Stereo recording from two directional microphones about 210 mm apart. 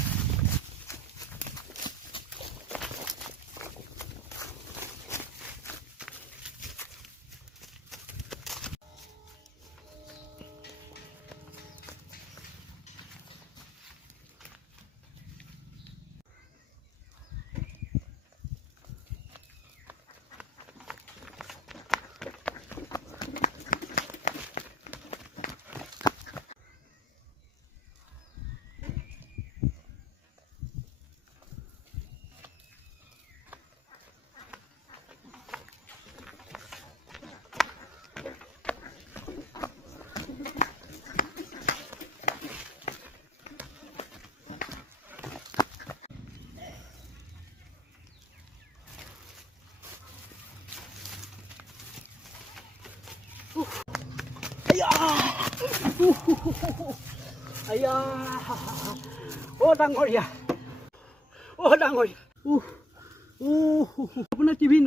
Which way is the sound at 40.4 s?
40° left (ahead or behind).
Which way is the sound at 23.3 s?
40° left (ahead or behind).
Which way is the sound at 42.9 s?
30° left (ahead or behind).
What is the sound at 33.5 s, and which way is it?
Horse, 10° right (ahead or behind).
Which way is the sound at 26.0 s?
10° right (ahead or behind).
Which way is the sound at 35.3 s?
5° right (ahead or behind).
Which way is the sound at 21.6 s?
Centre (ahead or behind).